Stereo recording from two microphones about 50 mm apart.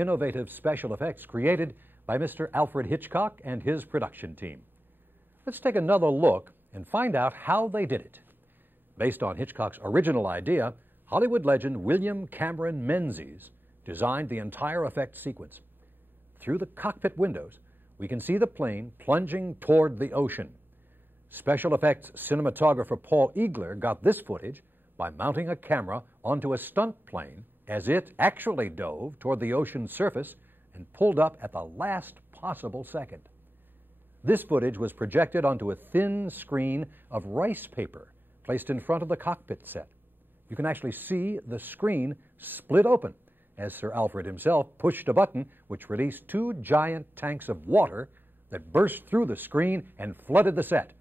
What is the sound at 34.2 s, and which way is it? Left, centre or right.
Speech, right.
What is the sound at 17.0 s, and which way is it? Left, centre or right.
Speech, right.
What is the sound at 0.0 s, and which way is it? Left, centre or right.
Speech, right.